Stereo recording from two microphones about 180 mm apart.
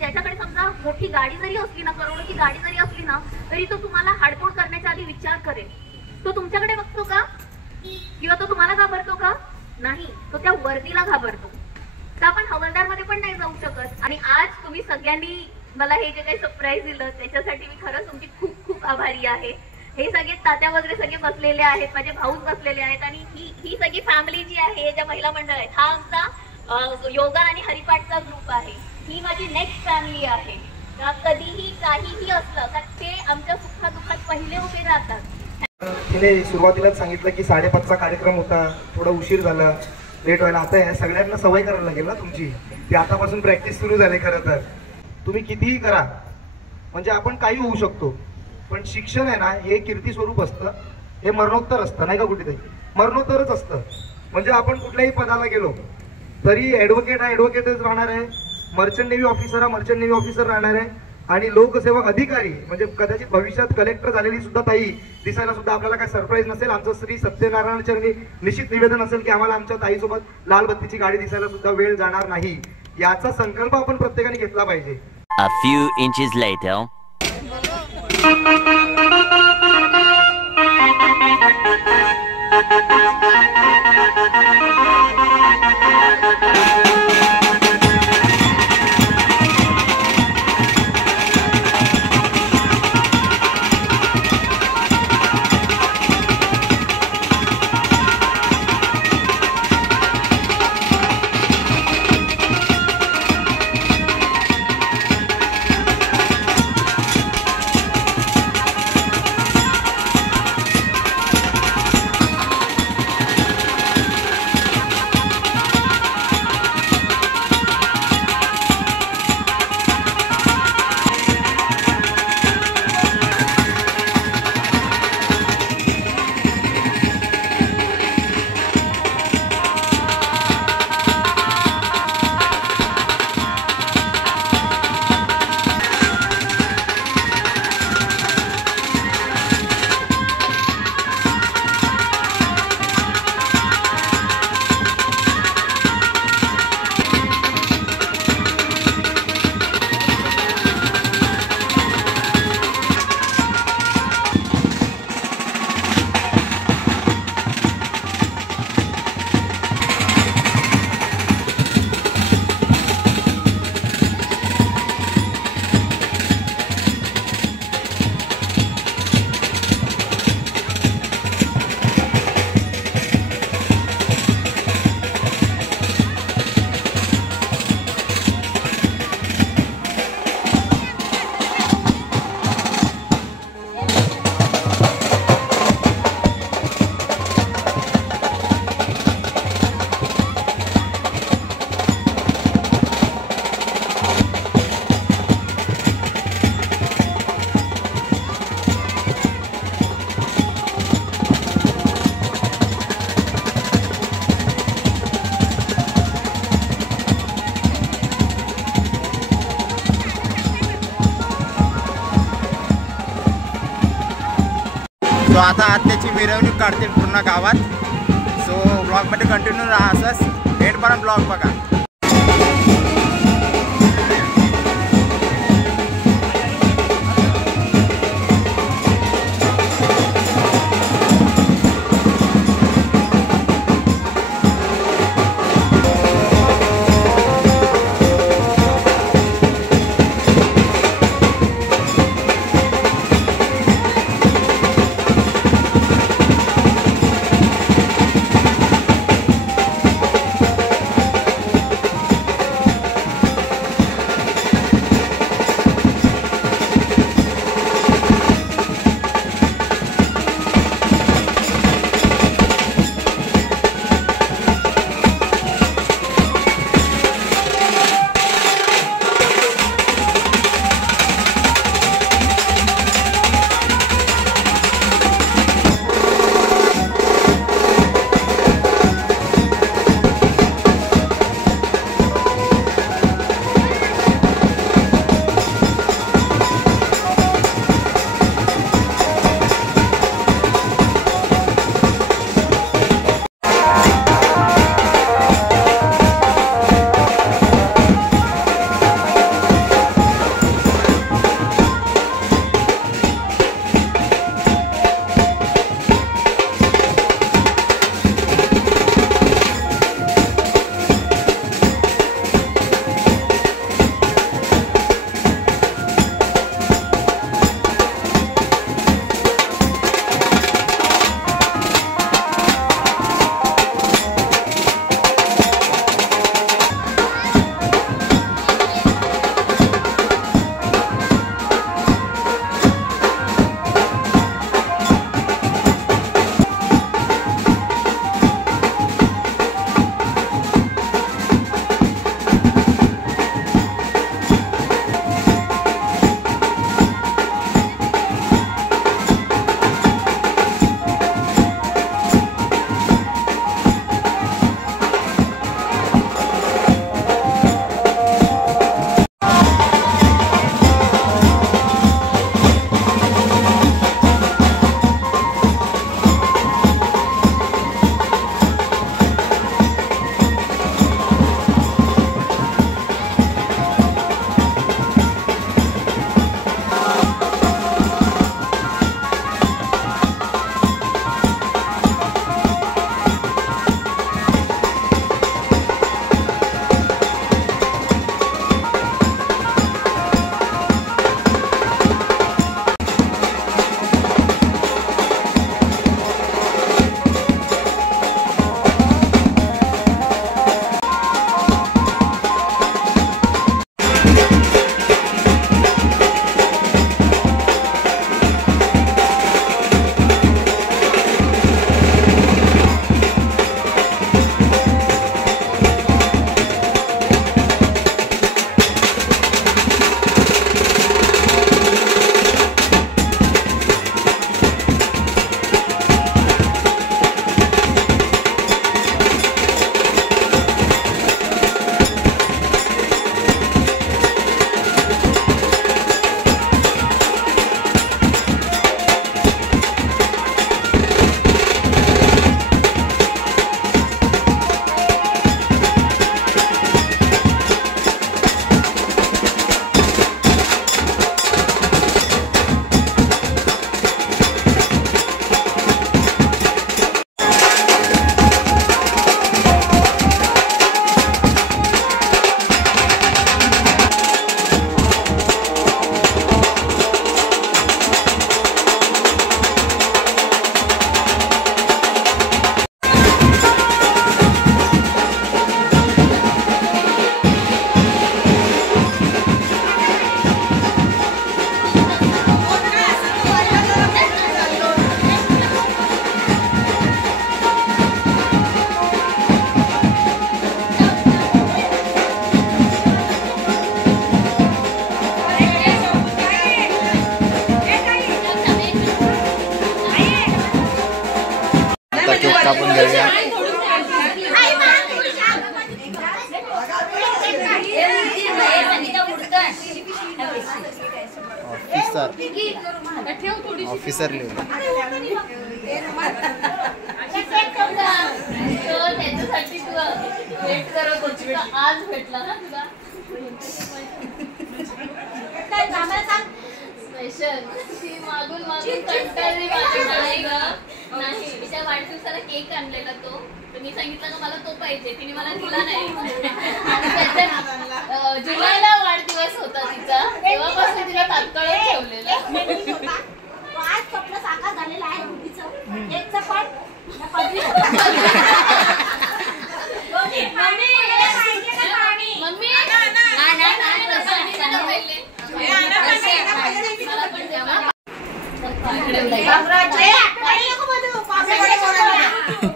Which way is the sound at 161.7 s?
35° right (ahead or behind).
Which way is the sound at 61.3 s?
45° left (ahead or behind).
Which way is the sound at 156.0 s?
5° left (ahead or behind).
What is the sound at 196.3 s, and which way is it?
Music, 45° right (ahead or behind).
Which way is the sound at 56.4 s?
45° left (ahead or behind).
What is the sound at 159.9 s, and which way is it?
Music, 10° right (ahead or behind).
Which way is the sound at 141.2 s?
25° left (ahead or behind).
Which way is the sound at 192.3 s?
25° right (ahead or behind).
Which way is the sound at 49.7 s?
35° left (ahead or behind).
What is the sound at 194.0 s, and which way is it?
Music, 35° right (ahead or behind).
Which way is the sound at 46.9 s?
35° left (ahead or behind).